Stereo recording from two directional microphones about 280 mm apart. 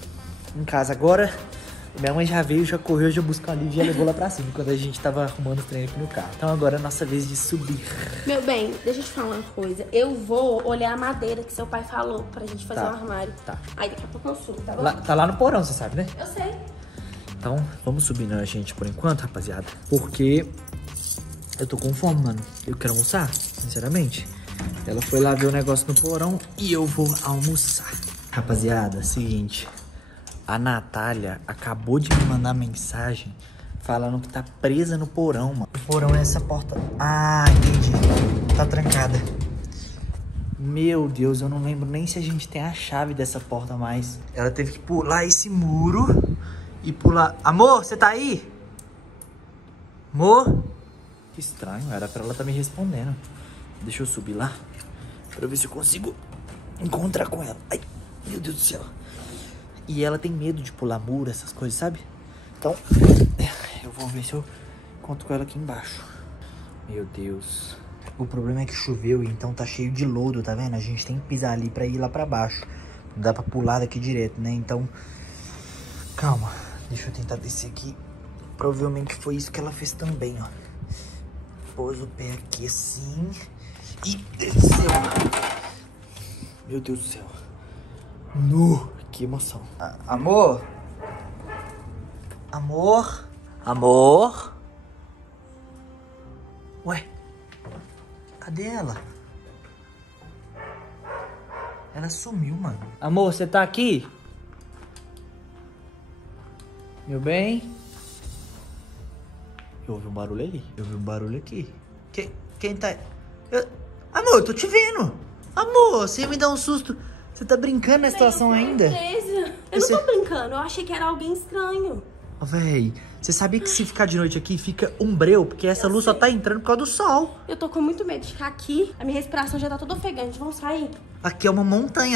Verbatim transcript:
em casa agora. Minha mãe já veio, já correu, já buscou ali e já levou lá pra cima, quando a gente tava arrumando os treinos aqui no carro. Então agora é a nossa vez de subir. Meu bem, deixa eu te falar uma coisa. Eu vou olhar a madeira que seu pai falou pra gente fazer tá. um armário. Tá. Aí daqui a pouco eu subo, tá bom? Lá, tá lá no porão, você sabe, né? Eu sei. Então, vamos subir na gente por enquanto, rapaziada. Porque eu tô com fome, mano. Eu quero almoçar, sinceramente. Ela foi lá ver o negócio no porão e eu vou almoçar. Rapaziada, seguinte... A Natália acabou de me mandar mensagem falando que tá presa no porão, mano. O porão é essa porta. Ah, entendi. Tá trancada. Meu Deus, eu não lembro nem se a gente tem a chave dessa porta mais. Ela teve que pular esse muro e pular... Amor, você tá aí? Amor? Que estranho, era pra ela tá me respondendo. Deixa eu subir lá pra ver se eu consigo encontrar com ela. Ai, meu Deus do céu. E ela tem medo de pular muro, essas coisas, sabe? Então, eu vou ver se eu encontro com ela aqui embaixo. Meu Deus. O problema é que choveu e então tá cheio de lodo, tá vendo? A gente tem que pisar ali pra ir lá pra baixo. Não dá pra pular daqui direto, né? Então, calma. Deixa eu tentar descer aqui. Provavelmente foi isso que ela fez também, ó. Pôs o pé aqui assim e desceu. Meu Deus do céu. Nu. Que emoção. Ah, amor? Amor? Amor? Ué? Cadê ela? Ela sumiu, mano. Amor, você tá aqui? Meu bem? Eu ouvi um barulho ali. Eu ouvi um barulho aqui. Quem, quem tá... Eu... Amor, eu tô te vendo. Amor, você me dá um susto. Você tá brincando na situação ainda? Eu você... não tô brincando, eu achei que era alguém estranho. Ó, oh, véi, você sabia que se ficar de noite aqui, fica um breu, porque essa eu luz sei. Só tá entrando por causa do sol. Eu tô com muito medo de ficar aqui, a minha respiração já tá toda ofegante, vamos sair? Aqui é uma montanha.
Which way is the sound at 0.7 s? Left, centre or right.
Centre.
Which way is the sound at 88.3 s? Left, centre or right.
Centre.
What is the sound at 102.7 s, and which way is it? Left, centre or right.
Speech, centre.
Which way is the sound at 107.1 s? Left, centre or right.
Centre.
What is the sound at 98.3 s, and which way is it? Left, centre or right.
A woman's voice, centre.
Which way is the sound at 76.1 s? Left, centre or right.
Centre.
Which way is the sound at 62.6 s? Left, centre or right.
Centre.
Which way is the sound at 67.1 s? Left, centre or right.
Centre.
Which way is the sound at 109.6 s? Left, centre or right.
Centre.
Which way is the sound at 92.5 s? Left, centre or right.
Centre.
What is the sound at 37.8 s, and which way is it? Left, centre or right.
Music, centre.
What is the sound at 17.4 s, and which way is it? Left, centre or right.
A woman's voice, centre.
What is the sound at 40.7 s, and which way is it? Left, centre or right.
Speech, centre.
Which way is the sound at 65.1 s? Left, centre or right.
Centre.